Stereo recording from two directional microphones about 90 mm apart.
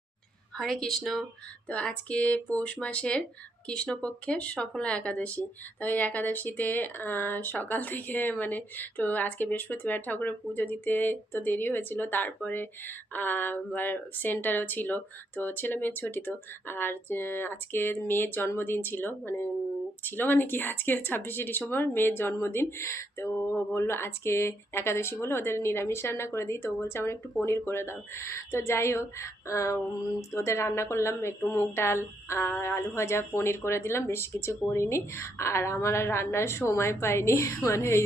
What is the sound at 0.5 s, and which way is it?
A woman's voice, 5° left (ahead or behind).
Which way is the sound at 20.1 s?
20° left (ahead or behind).